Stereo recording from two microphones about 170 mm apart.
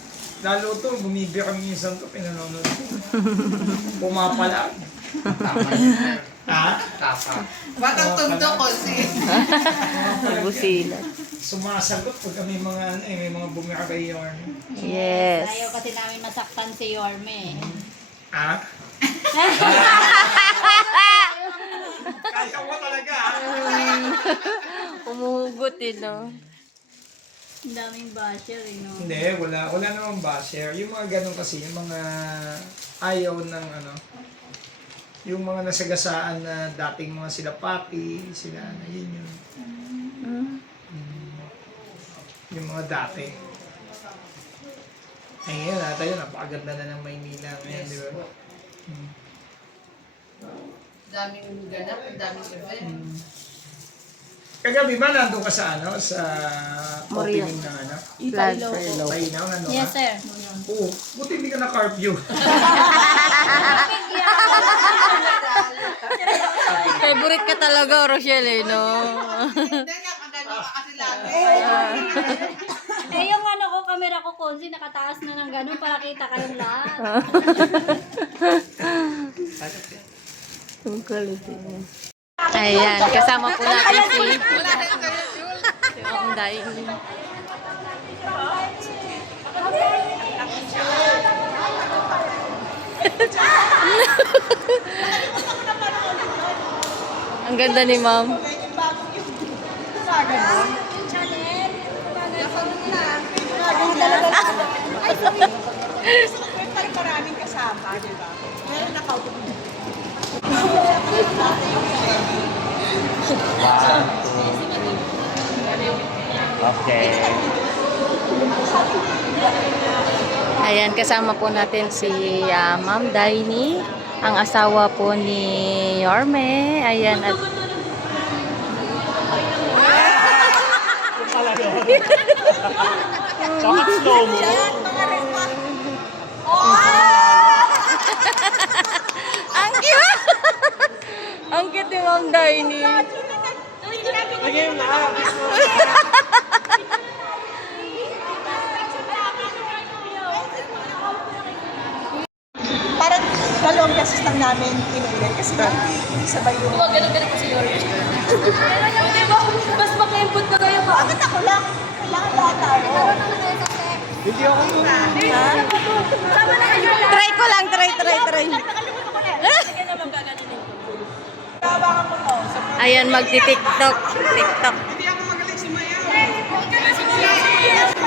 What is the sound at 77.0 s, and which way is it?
Speech, 15° right (ahead or behind).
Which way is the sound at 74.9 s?
40° left (ahead or behind).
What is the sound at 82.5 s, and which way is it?
A woman's voice, centre (ahead or behind).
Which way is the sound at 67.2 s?
75° left (ahead or behind).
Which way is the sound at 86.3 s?
Centre (ahead or behind).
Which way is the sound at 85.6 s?
15° left (ahead or behind).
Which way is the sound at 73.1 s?
50° left (ahead or behind).